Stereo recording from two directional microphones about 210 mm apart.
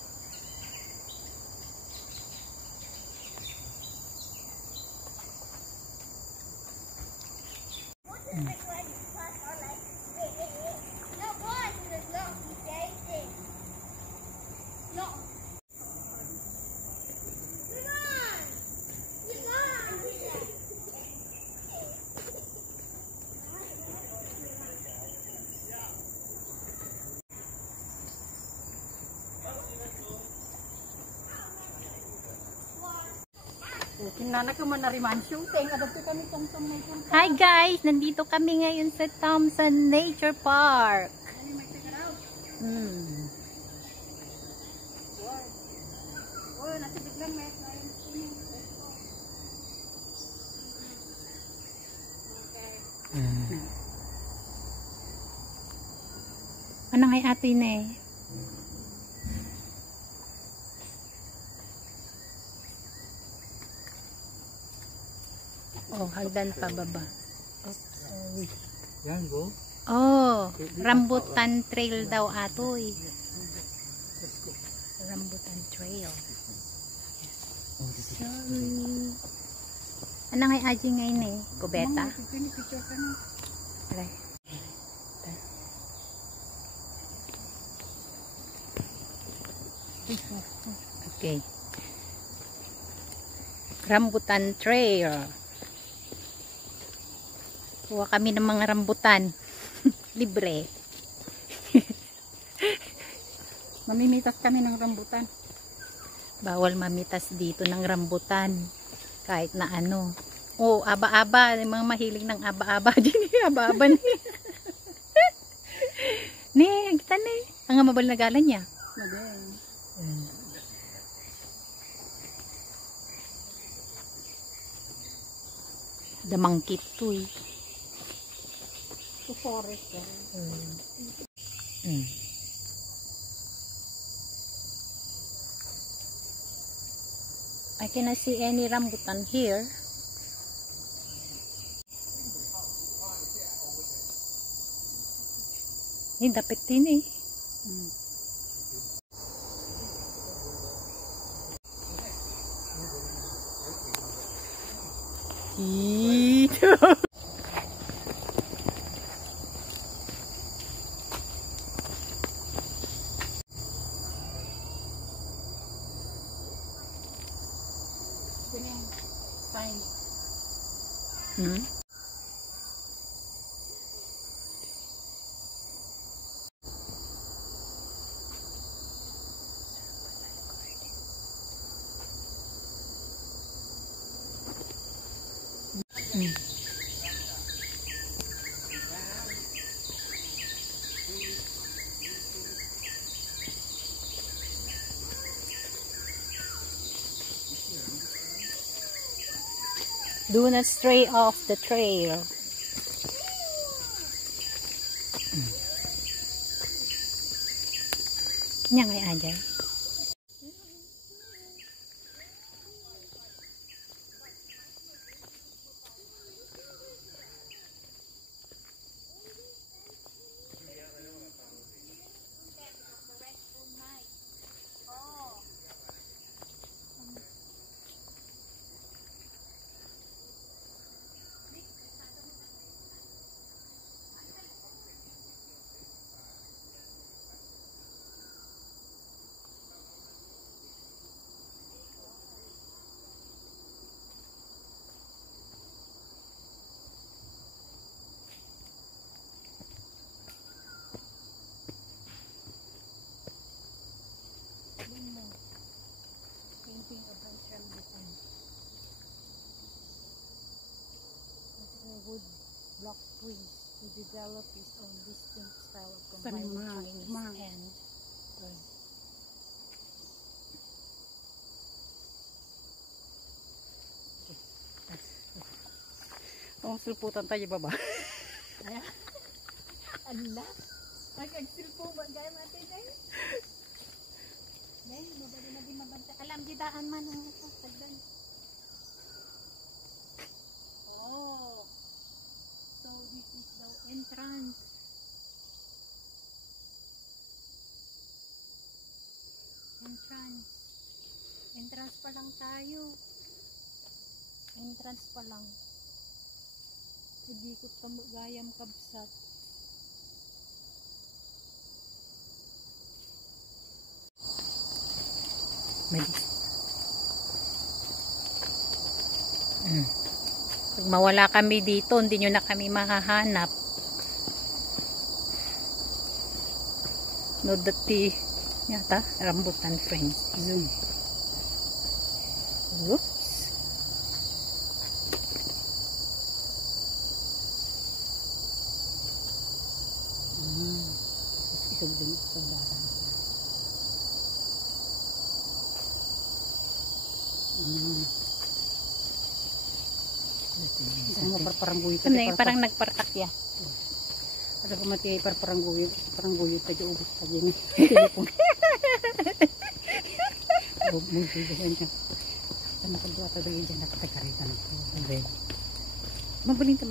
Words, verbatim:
Nana ka manariman shooting. Kami Thompson Nature Park. Hi guys! Nandito kami ngayon sa Thompson Nature Park. Hmm. Oh, nasa biglang may okay. Ano ngay atin eh? Oh, hagdan pa baba. Oops. Yan go. Oh, rambutan trail daw atoy. Rambutan trail. Sorry. Ano ngay aji ngayon eh? Kubeta? Alay. Okay. Rambutan trail. Kuha kami ng mga rambutan. Libre. Mamimitas kami ng rambutan. Bawal mamitas dito ng rambutan. Kahit na ano. Oh, aba-aba. Mga mahilig ng aba-aba. Aba-aba ni. Ni, kita ni. Ang mabal na galan niya. Magaling. Hmm. Damangkit to eh. Forest yan. Mm. Mm. I cannot see any rambutan here. Ini dapat ini. Mm. Itu. Hmm? Ừ. Do not stray off the trail. Nyangai aja. Would block trees to develop his own distinct style of combining Chinese and good. Oh, silputan tayo baba. Allah, nagsilpong ba gaya natin eh? Dahil, mabali na din mabanta. Alam, didaan man ang ito. Tagdan. Oh. So this is the entrance. Entrance. Entrance pa lang tayo. Entrance pa lang. Ibikot tamo gayam kabsat. Medis. Mm. Pag mawala kami dito, hindi nyo na kami mahahanap. No dati yata rambutan, friends. Zoom. Oops. Hmm. Isog din ito barang. Hmm. Parangguyo ta parang, parang nagpartakya. Ada ko mati par parangguyo, parangguyo ta jo ubos ta gini. Telepon. Oh, mo sige ka. Ano ko daw ta dali diyan nakatagaritan ko. Mabalin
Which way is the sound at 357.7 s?
5° right (ahead or behind).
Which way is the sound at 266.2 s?
5° left (ahead or behind).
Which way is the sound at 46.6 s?
Centre (ahead or behind).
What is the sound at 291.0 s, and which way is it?
Speech, 45° right (ahead or behind).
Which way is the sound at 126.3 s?
Centre (ahead or behind).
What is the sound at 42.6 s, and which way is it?
A woman's voice, 15° right (ahead or behind).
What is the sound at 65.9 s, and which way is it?
Speech, 5° left (ahead or behind).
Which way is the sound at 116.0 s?
5° left (ahead or behind).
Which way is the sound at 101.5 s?
Centre (ahead or behind).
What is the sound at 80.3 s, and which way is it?
Speech, 15° left (ahead or behind).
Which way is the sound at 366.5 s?
5° right (ahead or behind).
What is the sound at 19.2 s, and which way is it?
Children playing, 50° right (ahead or behind).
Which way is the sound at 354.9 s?
20° left (ahead or behind).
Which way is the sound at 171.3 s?
Centre (ahead or behind).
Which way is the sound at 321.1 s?
Centre (ahead or behind).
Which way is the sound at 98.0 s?
Centre (ahead or behind).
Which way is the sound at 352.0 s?
Centre (ahead or behind).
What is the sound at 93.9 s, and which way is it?
A woman's voice, 5° left (ahead or behind).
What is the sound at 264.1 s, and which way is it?
Cricket, 15° right (ahead or behind).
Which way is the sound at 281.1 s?
10° left (ahead or behind).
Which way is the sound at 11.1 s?
Centre (ahead or behind).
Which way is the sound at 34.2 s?
15° right (ahead or behind).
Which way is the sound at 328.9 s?
10° right (ahead or behind).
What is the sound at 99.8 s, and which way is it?
Cricket, centre (ahead or behind).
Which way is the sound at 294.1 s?
50° right (ahead or behind).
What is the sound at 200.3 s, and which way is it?
Speech, 10° right (ahead or behind).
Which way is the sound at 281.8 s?
15° left (ahead or behind).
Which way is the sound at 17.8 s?
55° right (ahead or behind).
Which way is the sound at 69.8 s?
Centre (ahead or behind).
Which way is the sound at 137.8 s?
5° right (ahead or behind).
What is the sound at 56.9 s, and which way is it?
A woman's voice, 10° right (ahead or behind).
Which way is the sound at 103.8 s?
45° right (ahead or behind).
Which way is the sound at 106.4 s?
Centre (ahead or behind).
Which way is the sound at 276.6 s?
10° right (ahead or behind).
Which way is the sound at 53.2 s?
Centre (ahead or behind).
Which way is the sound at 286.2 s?
Centre (ahead or behind).